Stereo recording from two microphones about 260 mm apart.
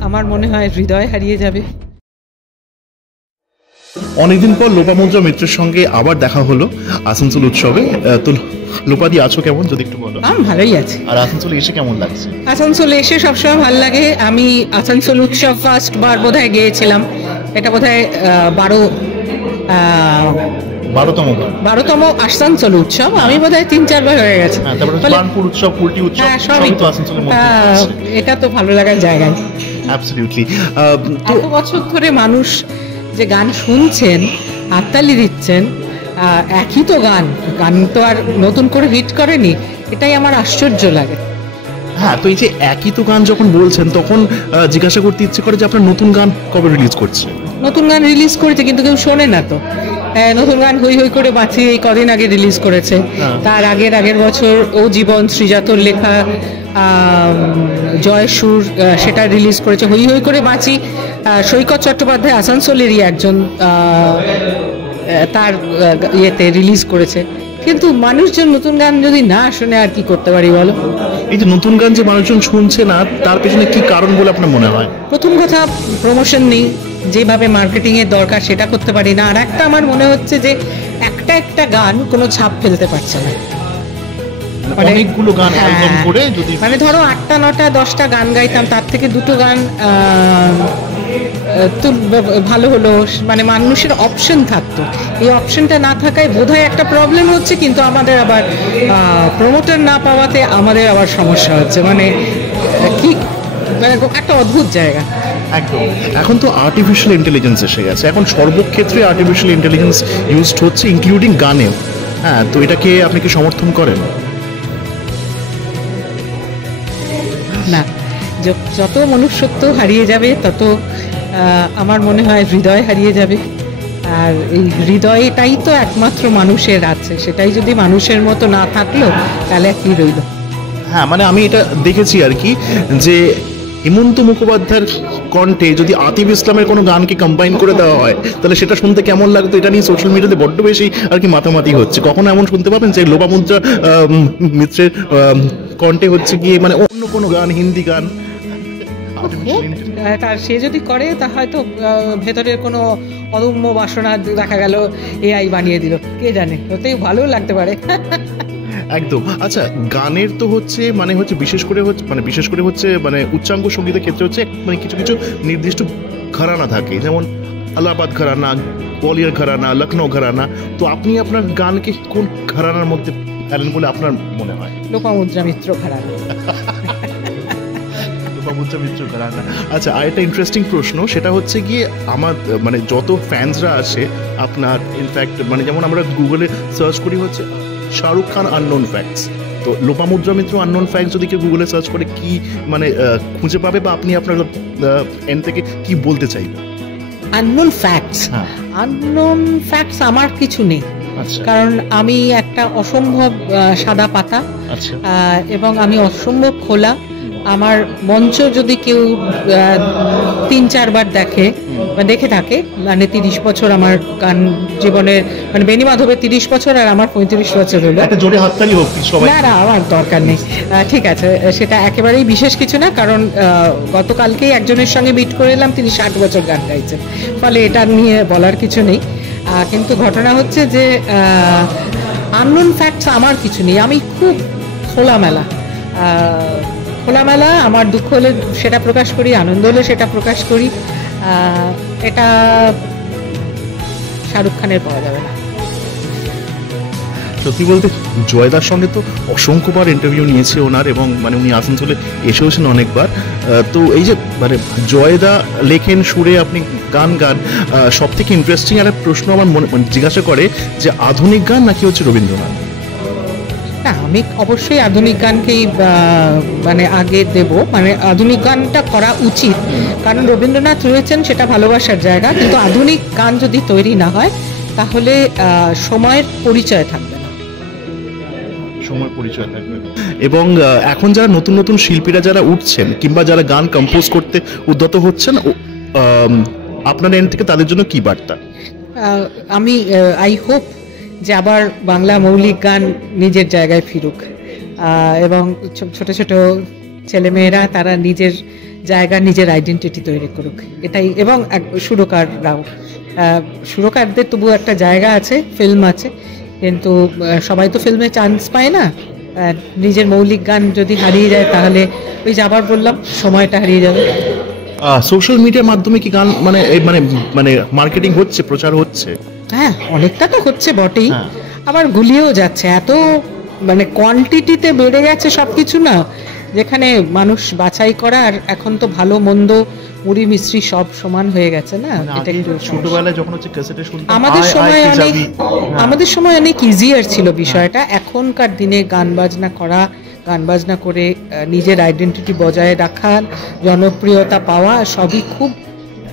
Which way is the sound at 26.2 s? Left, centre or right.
Left.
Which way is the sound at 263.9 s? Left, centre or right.
Left.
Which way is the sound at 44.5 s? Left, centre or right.
Left.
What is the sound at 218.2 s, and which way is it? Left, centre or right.
Speech, centre.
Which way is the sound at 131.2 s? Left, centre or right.
Left.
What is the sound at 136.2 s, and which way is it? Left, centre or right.
Speech, left.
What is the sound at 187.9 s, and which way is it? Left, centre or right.
A woman's voice, left.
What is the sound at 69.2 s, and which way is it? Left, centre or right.
Speech, left.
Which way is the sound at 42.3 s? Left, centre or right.
Left.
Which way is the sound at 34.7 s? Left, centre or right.
Left.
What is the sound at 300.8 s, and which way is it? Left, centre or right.
A man's voice, left.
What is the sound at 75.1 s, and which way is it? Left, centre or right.
Speech, left.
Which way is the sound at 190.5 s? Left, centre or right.
Left.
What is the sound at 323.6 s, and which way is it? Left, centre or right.
A woman's voice, left.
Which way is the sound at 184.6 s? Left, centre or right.
Left.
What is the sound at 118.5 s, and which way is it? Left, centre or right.
Speech, left.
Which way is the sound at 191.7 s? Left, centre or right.
Left.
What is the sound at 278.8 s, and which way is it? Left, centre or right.
Speech, centre.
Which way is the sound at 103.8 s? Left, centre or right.
Left.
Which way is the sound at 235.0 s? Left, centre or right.
Left.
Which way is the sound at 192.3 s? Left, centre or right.
Left.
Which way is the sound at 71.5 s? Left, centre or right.
Left.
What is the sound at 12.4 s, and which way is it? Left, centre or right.
Speech, left.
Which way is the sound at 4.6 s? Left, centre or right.
Left.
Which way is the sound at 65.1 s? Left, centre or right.
Left.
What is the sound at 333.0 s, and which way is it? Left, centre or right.
Speech, centre.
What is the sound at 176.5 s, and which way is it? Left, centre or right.
Music, centre.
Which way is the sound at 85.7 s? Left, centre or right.
Left.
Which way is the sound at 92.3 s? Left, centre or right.
Left.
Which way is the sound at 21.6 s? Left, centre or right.
Left.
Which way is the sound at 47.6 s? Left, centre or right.
Left.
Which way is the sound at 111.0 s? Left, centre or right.
Left.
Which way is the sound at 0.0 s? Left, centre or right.
Left.